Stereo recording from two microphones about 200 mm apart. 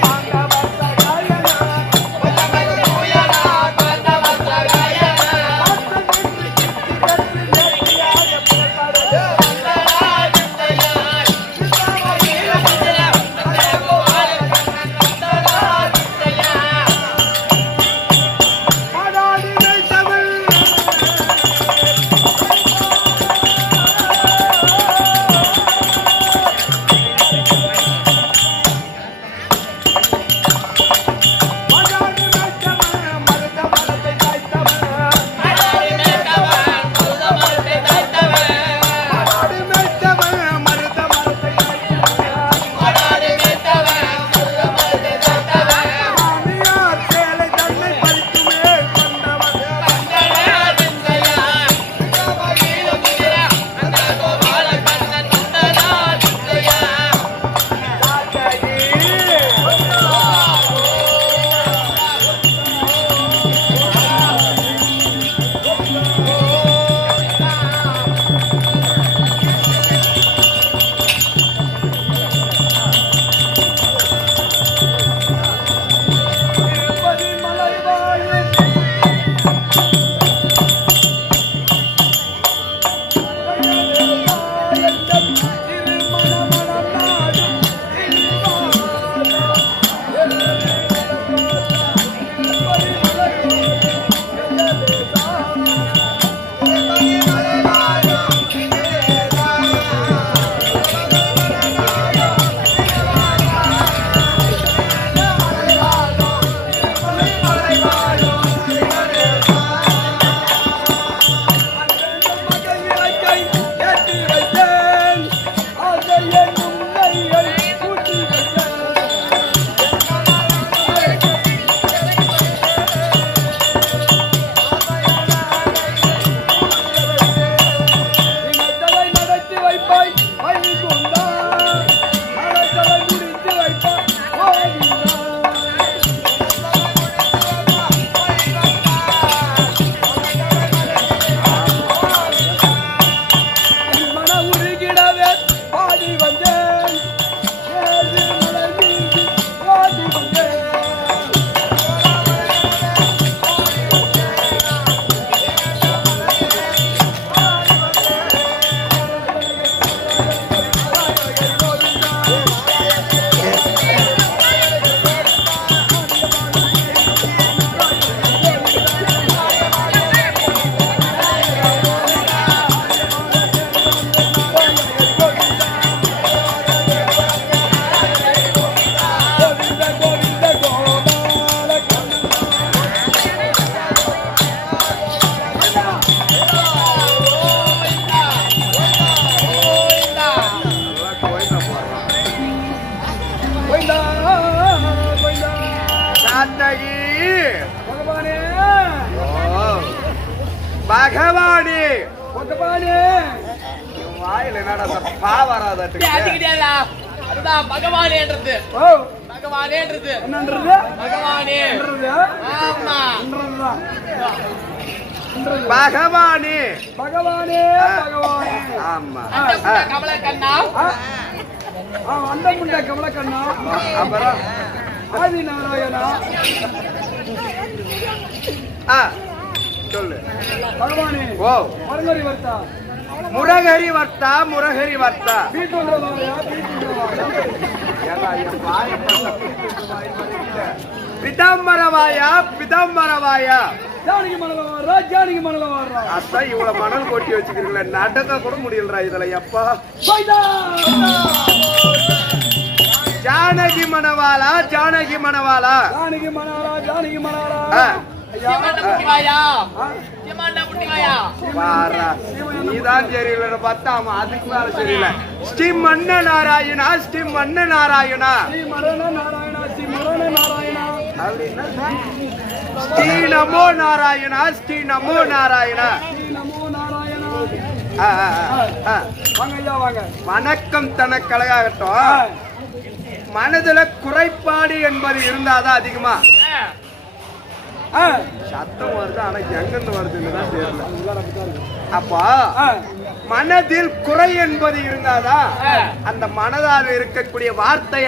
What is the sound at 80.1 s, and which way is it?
Music, 15° left (ahead or behind).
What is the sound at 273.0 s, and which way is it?
A man's voice, 5° left (ahead or behind).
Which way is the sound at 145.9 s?
15° left (ahead or behind).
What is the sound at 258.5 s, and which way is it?
A man's voice, 5° right (ahead or behind).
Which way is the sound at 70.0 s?
15° left (ahead or behind).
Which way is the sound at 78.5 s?
5° left (ahead or behind).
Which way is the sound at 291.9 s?
Centre (ahead or behind).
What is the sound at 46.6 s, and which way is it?
Music, 15° left (ahead or behind).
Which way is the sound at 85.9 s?
15° left (ahead or behind).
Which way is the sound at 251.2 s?
Centre (ahead or behind).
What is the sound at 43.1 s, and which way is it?
Music, centre (ahead or behind).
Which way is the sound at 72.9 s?
15° left (ahead or behind).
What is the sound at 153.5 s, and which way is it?
Music, 15° left (ahead or behind).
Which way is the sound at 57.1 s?
15° left (ahead or behind).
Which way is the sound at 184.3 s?
10° left (ahead or behind).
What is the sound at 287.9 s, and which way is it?
Speech, 10° left (ahead or behind).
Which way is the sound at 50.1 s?
Centre (ahead or behind).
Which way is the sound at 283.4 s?
Centre (ahead or behind).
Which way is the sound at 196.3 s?
5° left (ahead or behind).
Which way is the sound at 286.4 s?
10° right (ahead or behind).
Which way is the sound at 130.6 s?
15° left (ahead or behind).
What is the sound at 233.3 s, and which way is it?
A man's voice, 5° left (ahead or behind).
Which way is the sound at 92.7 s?
15° left (ahead or behind).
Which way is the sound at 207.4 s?
5° right (ahead or behind).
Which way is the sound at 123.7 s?
15° left (ahead or behind).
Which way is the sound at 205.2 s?
Centre (ahead or behind).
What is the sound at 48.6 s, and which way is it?
Music, 15° left (ahead or behind).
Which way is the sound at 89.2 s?
15° left (ahead or behind).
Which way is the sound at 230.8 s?
5° left (ahead or behind).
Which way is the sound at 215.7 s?
5° left (ahead or behind).